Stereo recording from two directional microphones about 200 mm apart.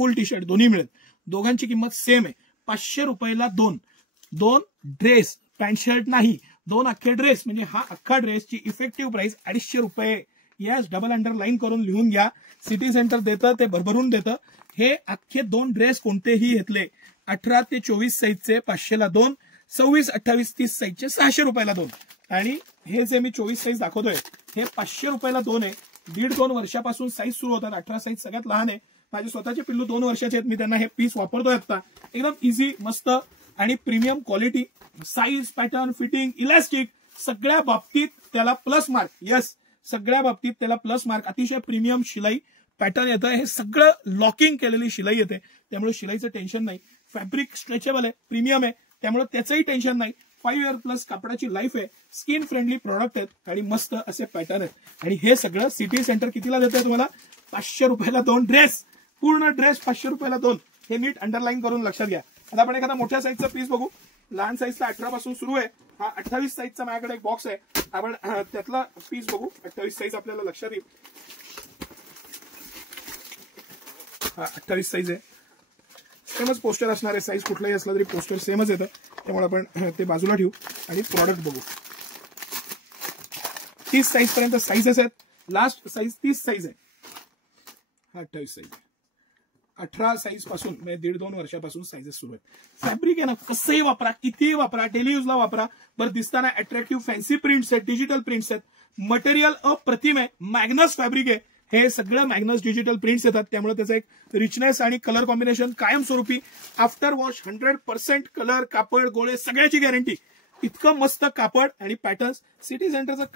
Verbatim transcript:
फुल T shirt दोन्ही मिळेल. दोघांची किंमत सेम आहे, पाचशे रुपयाला दोन. दोन ड्रेस, पॅन्ट शर्ट नाही, दोन अख्खे ड्रेस म्हणजे हा अख्खा ड्रेसची इफेक्टिव्ह प्राइस अडीचशे रुपये. यस, डबल अंडरलाईन करून लिहून घ्या. सिटी सेंटर देतं ते भरभरून देतं. हे अख्खे दोन ड्रेस कोणतेही घेतले अठरा ते चोवीस साईजचे पाचशेला दोन, सव्वीस अठ्ठावीस तीस साईजचे सहाशे रुपयाला दोन. आणि हे जे मी चोवीस साईज दाखवतोय हे पाचशे रुपयाला दोन आहे. दीड दोन वर्षापासून साईज सुरू होतात. अठरा साईज सगळ्यात लहान आहे. माझे स्वतःचे पिल्लू दोन वर्षाचे आहेत. मी त्यांना हे पीस वापरतोय आता. एकदम इझी, मस्त आणि premium quality, size, pattern, fitting, elastic सगळ्या बाबतीत त्याला प्लस मार्क. यस, सगळ्या बाबतीत त्याला प्लस मार्क. अतिशय प्रीमियम शिलाई पॅटर्न येतं. हे सगळं लॉकिंग केलेली शिलाई येते, त्यामुळे शिलाईचं टेन्शन नाही. फॅब्रिक स्ट्रेचेबल आहे, प्रीमियम आहे, त्यामुळे त्याचंही टेन्शन नाही. फाईव्ह इयर प्लस कापडाची लाईफ आहे. स्किन फ्रेंडली प्रोडक्ट आहेत आणि मस्त असे पॅटर्न आहेत. आणि हे सगळं सिटी सेंटर कितीला देतंय तुम्हाला? पाचशे रुपयाला दोन ड्रेस. पूर्ण ड्रेस पाचशे रुपयाला दोन. हे नीट अंडरलाईन करून लक्षात घ्या. आता आपण एखादा मोठ्या साईजचा पीस बघू. लहान साईजचा अठरा पासून सुरू आहे. हा अठ्ठावीस साईजचा माझ्याकडे एक बॉक्स आहे. आपण त्यातला पीस बघू. अठ्ठावीस साईज आपल्याला लक्षात येईल. हा अठ्ठावीस साईज आहे. सेमच पोस्टर असणार आहे. साईज कुठलाही असला तरी पोस्टर सेमच येतं, त्यामुळे आपण ते बाजूला ठेवू आणि प्रॉडक्ट बघू. तीस साईज पर्यंत साईजेस आहेत. लास्ट साईज तीस साईज आहे. हा अठ्ठावीस साईज. अठरा साईज पासून म्हणजे दीड दोन वर्षापासून साईजेस सुरू आहेत. फॅब्रिक आहे ना, कसंही वापरा, कितीही वापरा, डेली युजला वापरा. बरं दिसताना अट्रॅक्टिव्ह फॅन्सी प्रिंट्स आहेत, डिजिटल प्रिंट्स आहेत. मटेरियल अप्रतिम आहे. मॅग्नस फॅब्रिक आहे. हे सगळं मॅग्नस डिजिटल प्रिंट्स येतात, त्यामुळे त्याचा एक रिचनेस आणि कलर कॉम्बिनेशन कायमस्वरूपी. After wash hundred percent colour, कापड, गोळे सगळ्याची गॅरंटी. इतकं मस्त कापड आणि पॅटर्न्स. सिटी सेंटरचं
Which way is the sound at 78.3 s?
35° left (ahead or behind).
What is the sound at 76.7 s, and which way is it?
Speech, 15° left (ahead or behind).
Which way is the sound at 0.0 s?
45° left (ahead or behind).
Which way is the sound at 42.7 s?
50° left (ahead or behind).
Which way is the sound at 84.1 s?
40° left (ahead or behind).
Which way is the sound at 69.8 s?
10° left (ahead or behind).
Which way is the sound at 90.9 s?
30° left (ahead or behind).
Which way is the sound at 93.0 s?
35° left (ahead or behind).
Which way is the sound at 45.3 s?
35° left (ahead or behind).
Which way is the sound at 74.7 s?
10° left (ahead or behind).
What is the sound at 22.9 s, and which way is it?
Speech, 30° left (ahead or behind).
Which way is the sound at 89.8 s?
25° left (ahead or behind).